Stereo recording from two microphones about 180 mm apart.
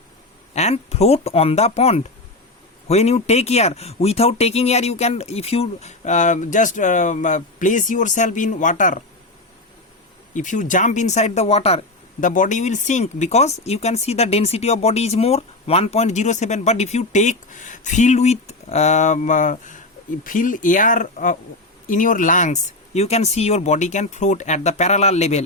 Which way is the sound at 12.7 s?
45° left (ahead or behind).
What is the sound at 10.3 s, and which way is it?
Speech, 45° left (ahead or behind).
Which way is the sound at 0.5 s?
35° left (ahead or behind).